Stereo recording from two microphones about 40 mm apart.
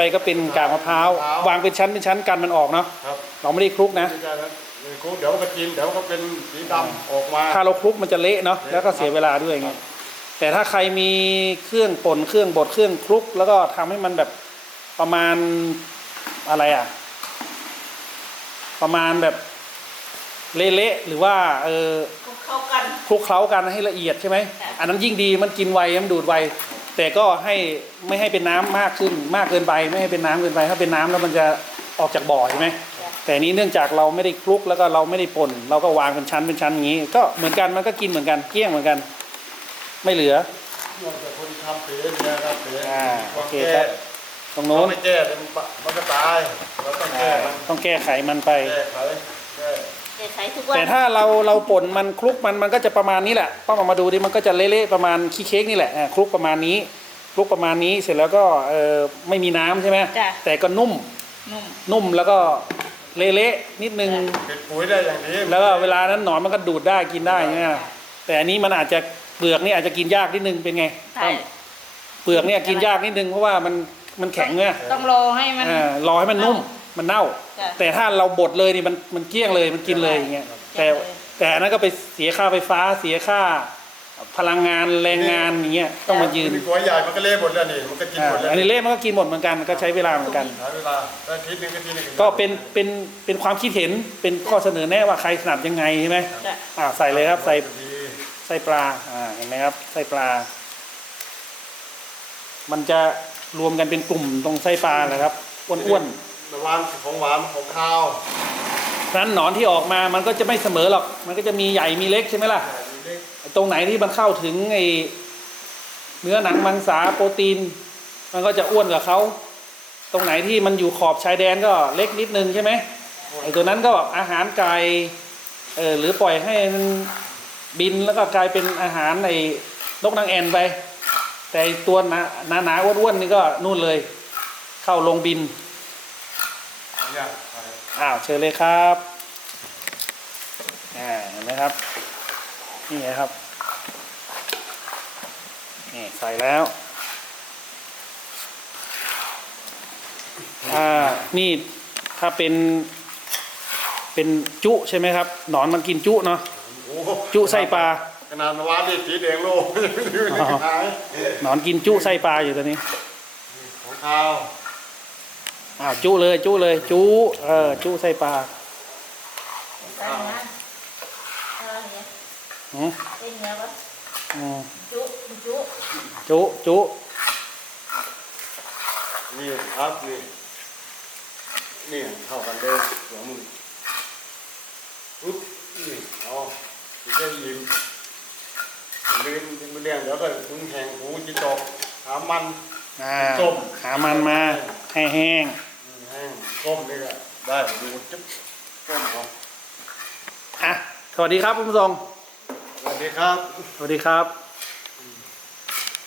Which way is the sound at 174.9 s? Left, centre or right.
Left.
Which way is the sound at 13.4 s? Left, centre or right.
Centre.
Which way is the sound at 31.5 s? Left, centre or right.
Centre.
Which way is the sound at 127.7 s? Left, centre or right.
Centre.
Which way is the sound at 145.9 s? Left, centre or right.
Centre.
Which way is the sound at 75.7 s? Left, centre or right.
Centre.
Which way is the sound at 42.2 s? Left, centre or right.
Centre.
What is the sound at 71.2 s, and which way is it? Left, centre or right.
A man's voice, left.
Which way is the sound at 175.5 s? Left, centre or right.
Left.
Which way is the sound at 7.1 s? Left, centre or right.
Centre.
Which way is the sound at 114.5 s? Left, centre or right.
Centre.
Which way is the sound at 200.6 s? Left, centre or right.
Centre.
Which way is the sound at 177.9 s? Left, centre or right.
Left.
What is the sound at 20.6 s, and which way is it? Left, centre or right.
Speech, centre.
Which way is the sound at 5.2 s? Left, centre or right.
Centre.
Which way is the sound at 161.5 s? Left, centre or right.
Centre.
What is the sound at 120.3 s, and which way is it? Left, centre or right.
Speech, centre.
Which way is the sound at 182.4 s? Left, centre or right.
Left.